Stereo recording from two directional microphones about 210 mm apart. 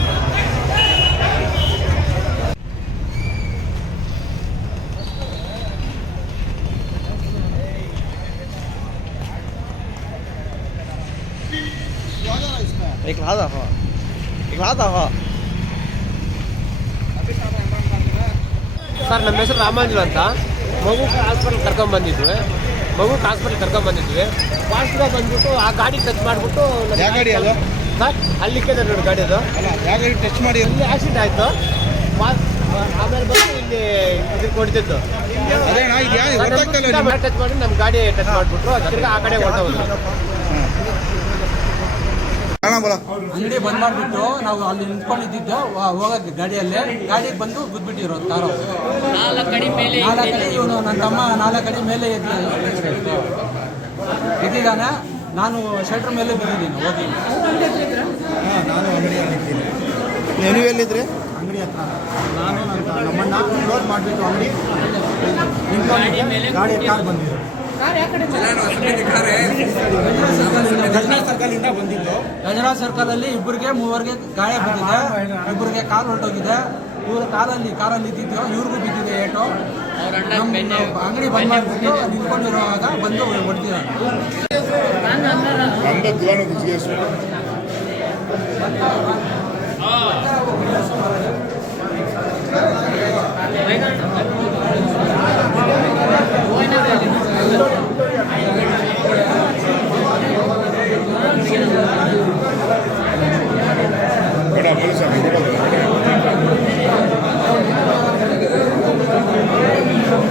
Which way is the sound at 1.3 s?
Centre (ahead or behind).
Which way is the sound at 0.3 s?
Centre (ahead or behind).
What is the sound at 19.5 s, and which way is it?
Speech, centre (ahead or behind).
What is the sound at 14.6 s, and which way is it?
Speech, 5° left (ahead or behind).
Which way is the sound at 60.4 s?
5° right (ahead or behind).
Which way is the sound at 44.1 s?
10° right (ahead or behind).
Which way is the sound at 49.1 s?
45° right (ahead or behind).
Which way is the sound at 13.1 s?
5° left (ahead or behind).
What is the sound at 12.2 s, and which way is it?
Vehicle, centre (ahead or behind).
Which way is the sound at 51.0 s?
10° right (ahead or behind).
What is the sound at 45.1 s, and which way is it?
Speech, 10° right (ahead or behind).